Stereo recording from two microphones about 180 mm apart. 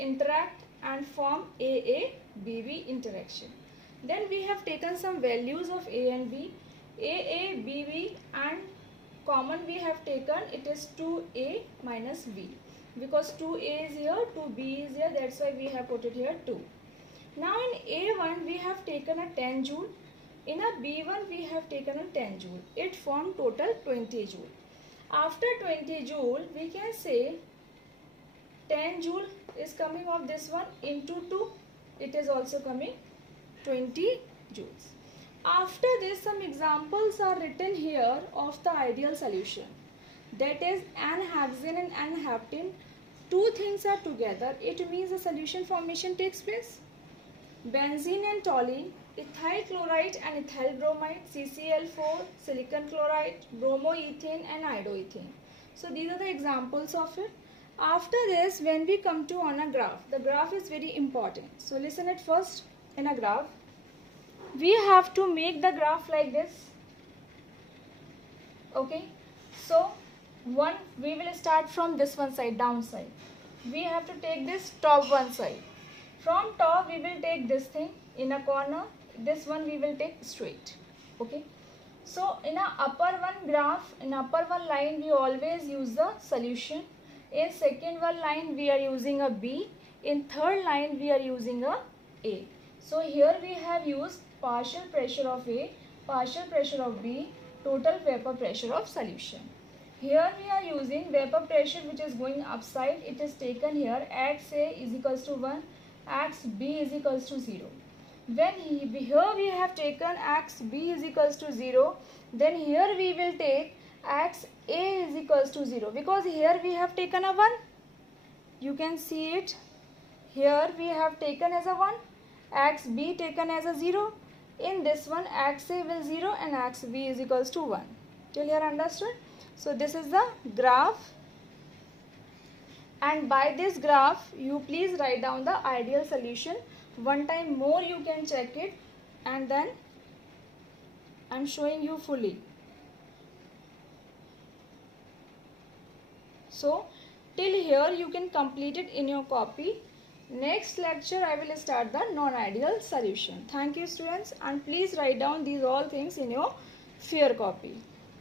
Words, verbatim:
interact and form A A B B interaction. Then we have taken some values of A and B. A A B B and common we have taken, it is two A minus B, because two A is here, two B is here, that's why we have put it here two. Now in A one we have taken a ten joule, in a B one we have taken a ten joule. It formed total twenty joule. After twenty joule we can say ten joule is coming of this one into two, it is also coming twenty joules. After this, some examples are written here of the ideal solution, that is N-hexane and N-heptene, two things are together, it means the solution formation takes place. Benzene and toluene, ethyl chloride and ethyl bromide, C C L four, silicon chloride, bromoethane and iodoethane. So these are the examples of it. After this, when we come to on a graph, the graph is very important. So listen at first. In a graph, we have to make the graph like this. Okay, so one, we will start from this one side, down side. We have to take this top one side. From top we will take this thing in a corner, this one we will take straight. Okay, so in a upper one graph, in upper one line we always use the solution. In second one line we are using a B, in third line we are using a A. So here we have used partial pressure of A, partial pressure of B, total vapor pressure of solution. Here we are using vapor pressure which is going upside. It is taken here, x A is equals to one, x B is equals to zero. When he, here we have taken x B is equals to zero, then here we will take x A is equals to zero, because here we have taken a one. You can see it. Here we have taken as a one, x B taken as a zero. In this one x A will zero and x B is equals to one. Till here understood? So this is the graph, and by this graph you please write down the ideal solution. One time more you can check it, and then I am showing you fully. So till here you can complete it in your copy. Next lecture I will start the non-ideal solution. Thank you students, and please write down these all things in your fair copy.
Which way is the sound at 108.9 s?
5° left (ahead or behind).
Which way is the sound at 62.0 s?
45° right (ahead or behind).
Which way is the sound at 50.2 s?
45° right (ahead or behind).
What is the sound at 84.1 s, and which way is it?
A woman's voice, centre (ahead or behind).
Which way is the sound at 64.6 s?
Centre (ahead or behind).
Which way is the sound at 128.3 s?
20° right (ahead or behind).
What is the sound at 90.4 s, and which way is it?
A woman's voice, 5° left (ahead or behind).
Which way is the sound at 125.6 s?
20° right (ahead or behind).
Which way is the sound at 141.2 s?
25° left (ahead or behind).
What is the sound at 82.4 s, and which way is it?
A woman's voice, centre (ahead or behind).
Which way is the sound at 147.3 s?
25° left (ahead or behind).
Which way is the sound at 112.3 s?
Centre (ahead or behind).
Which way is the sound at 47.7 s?
65° right (ahead or behind).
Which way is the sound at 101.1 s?
Centre (ahead or behind).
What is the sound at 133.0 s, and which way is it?
A woman's voice, centre (ahead or behind).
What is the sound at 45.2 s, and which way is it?
A woman's voice, 60° right (ahead or behind).